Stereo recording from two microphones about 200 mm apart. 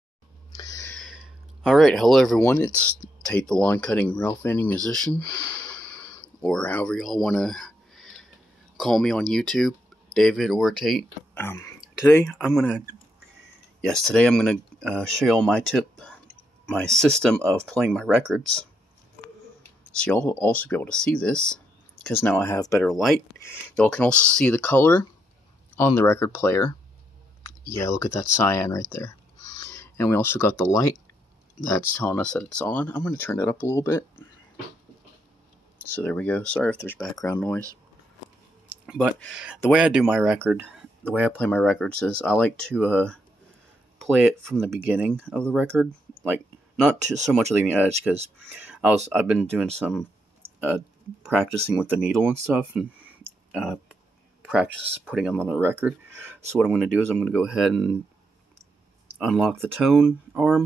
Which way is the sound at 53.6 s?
Centre (ahead or behind).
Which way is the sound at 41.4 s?
10° left (ahead or behind).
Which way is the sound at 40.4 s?
10° right (ahead or behind).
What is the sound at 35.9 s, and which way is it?
Speech, 5° left (ahead or behind).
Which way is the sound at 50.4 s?
10° right (ahead or behind).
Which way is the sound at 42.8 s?
10° right (ahead or behind).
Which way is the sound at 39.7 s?
5° right (ahead or behind).